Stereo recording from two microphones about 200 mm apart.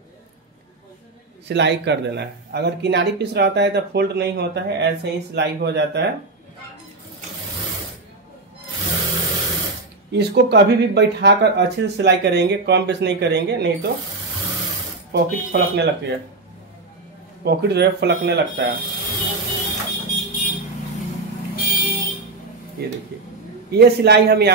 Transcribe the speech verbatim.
सिलाई कर देना है। अगर किनारी पीस रहता है तो फोल्ड नहीं होता है, ऐसे ही सिलाई हो जाता है। इसको कभी भी बैठाकर अच्छे से सिलाई करेंगे, कम बेस नहीं करेंगे, नहीं तो पॉकेट फलकने लगती है, पॉकेट जो है फलकने लगता है। ये देखिए, ये सिलाई हम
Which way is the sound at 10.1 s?
55° right (ahead or behind).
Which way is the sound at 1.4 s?
60° right (ahead or behind).